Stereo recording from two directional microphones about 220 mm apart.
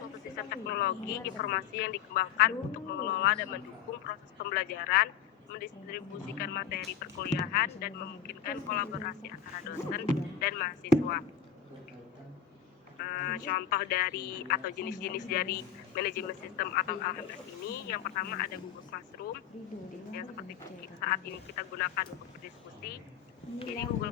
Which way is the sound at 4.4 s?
40° left (ahead or behind).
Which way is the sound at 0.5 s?
45° left (ahead or behind).